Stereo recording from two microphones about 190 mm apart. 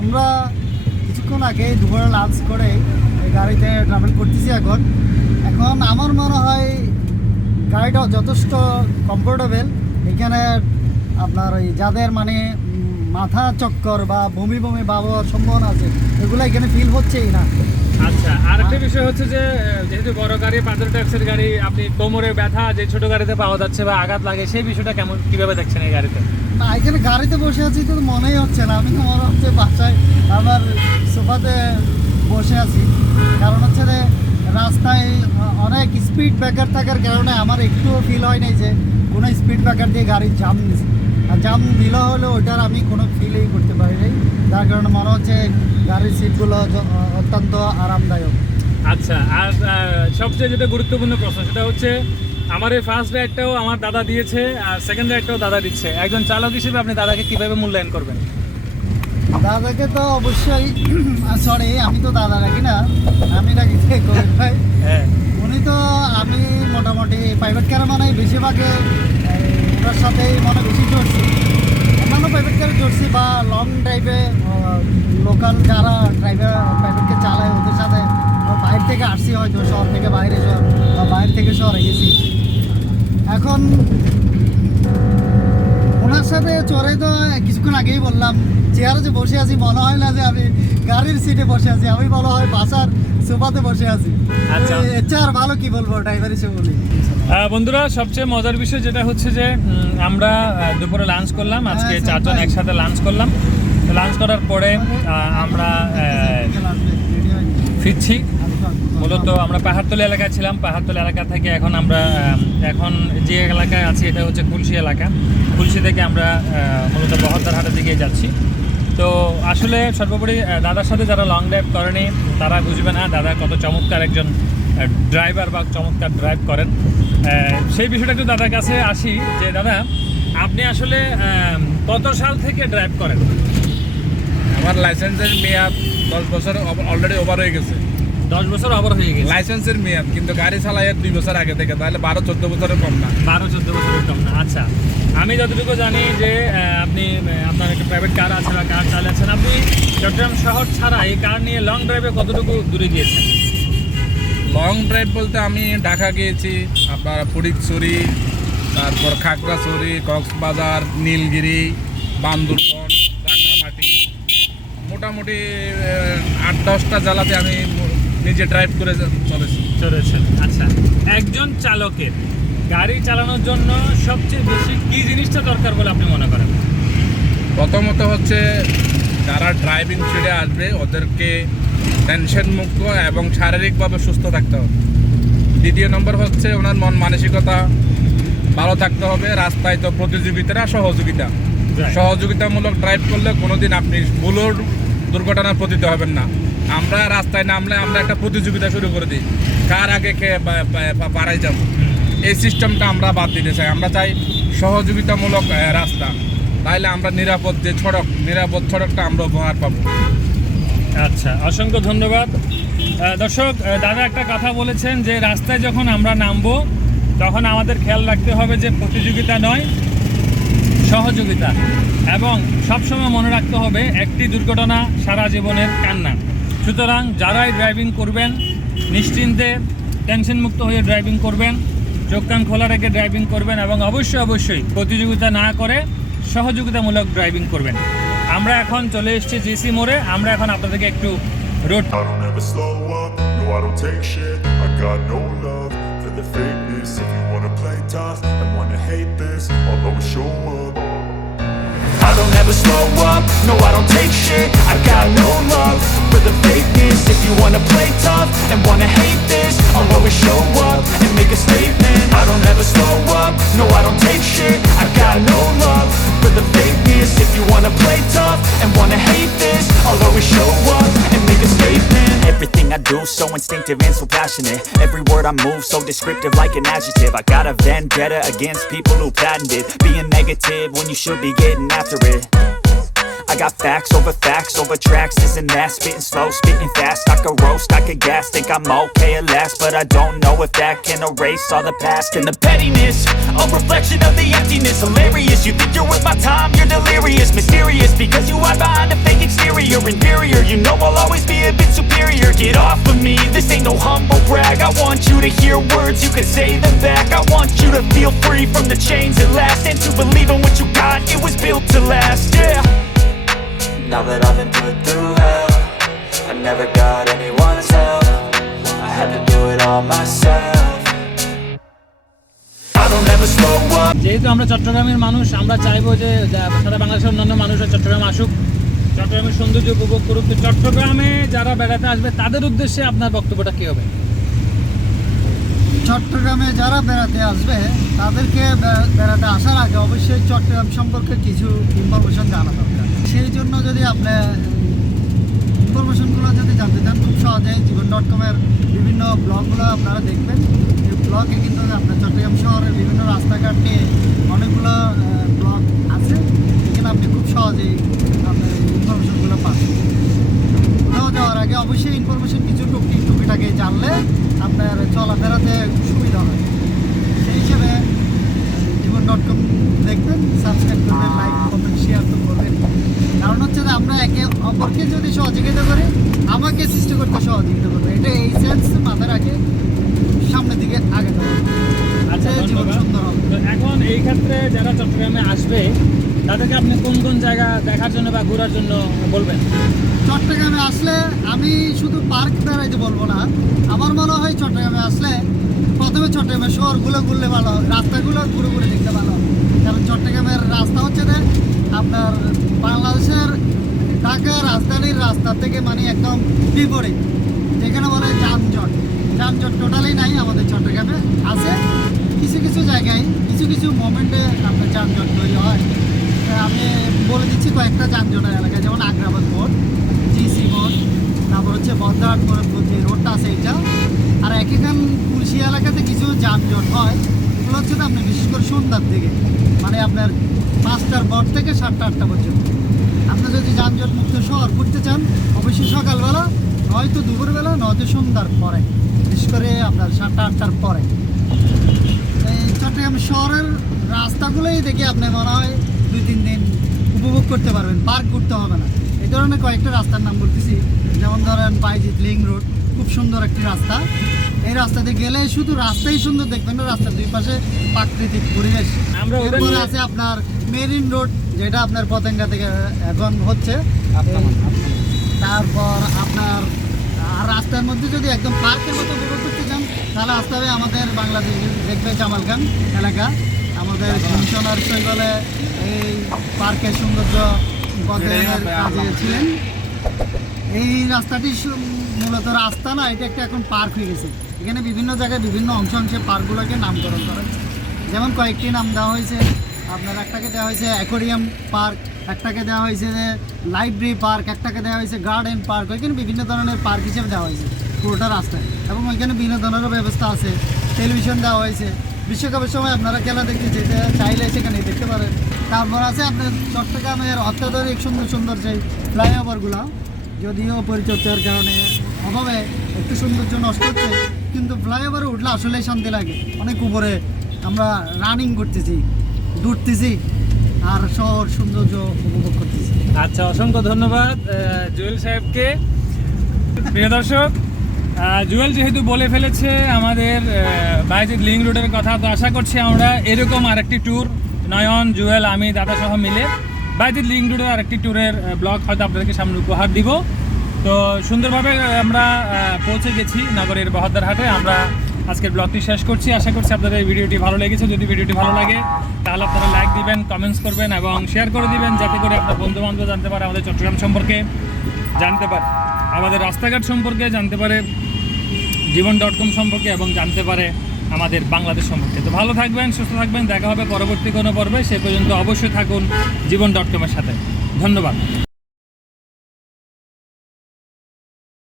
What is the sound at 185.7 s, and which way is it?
Speech, 10° right (ahead or behind).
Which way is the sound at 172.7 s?
35° left (ahead or behind).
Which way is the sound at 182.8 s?
Centre (ahead or behind).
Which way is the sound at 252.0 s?
Centre (ahead or behind).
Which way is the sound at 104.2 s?
10° left (ahead or behind).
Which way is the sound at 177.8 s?
Centre (ahead or behind).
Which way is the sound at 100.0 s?
10° left (ahead or behind).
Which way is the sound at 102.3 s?
10° left (ahead or behind).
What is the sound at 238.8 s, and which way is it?
Speech, 5° left (ahead or behind).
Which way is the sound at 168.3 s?
5° right (ahead or behind).